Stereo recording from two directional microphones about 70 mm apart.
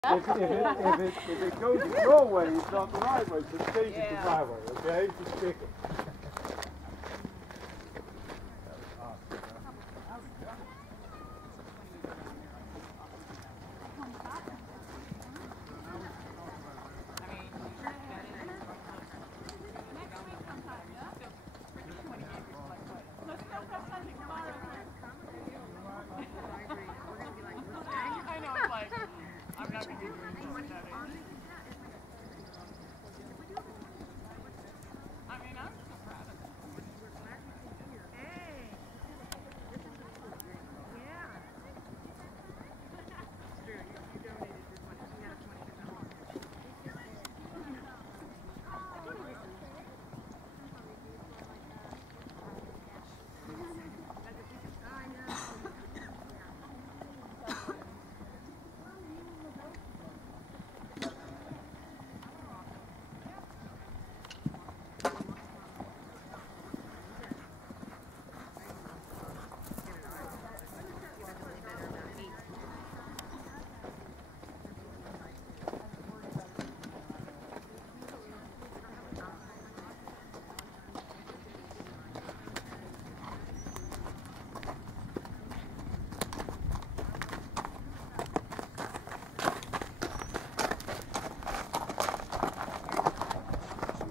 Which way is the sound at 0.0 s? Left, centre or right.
Centre.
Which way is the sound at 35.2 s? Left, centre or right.
Centre.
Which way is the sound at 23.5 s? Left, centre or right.
Centre.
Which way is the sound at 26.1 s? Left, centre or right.
Centre.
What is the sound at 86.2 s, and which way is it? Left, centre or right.
Clip-clop, centre.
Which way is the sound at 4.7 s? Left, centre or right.
Centre.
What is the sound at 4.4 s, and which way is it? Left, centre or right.
Speech, right.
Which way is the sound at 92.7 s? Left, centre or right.
Centre.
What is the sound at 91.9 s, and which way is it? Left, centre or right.
Clip-clop, centre.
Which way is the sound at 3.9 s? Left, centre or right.
Centre.